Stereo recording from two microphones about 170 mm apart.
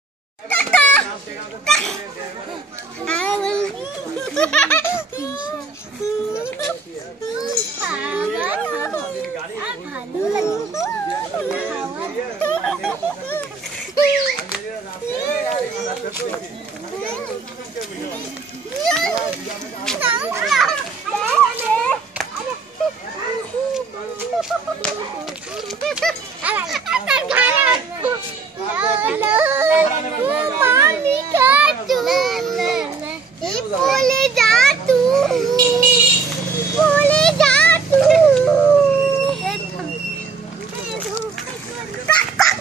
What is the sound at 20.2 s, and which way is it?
A child's voice, 10° right (ahead or behind).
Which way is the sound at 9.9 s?
5° right (ahead or behind).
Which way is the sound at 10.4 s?
15° left (ahead or behind).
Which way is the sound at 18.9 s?
5° left (ahead or behind).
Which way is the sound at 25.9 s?
5° left (ahead or behind).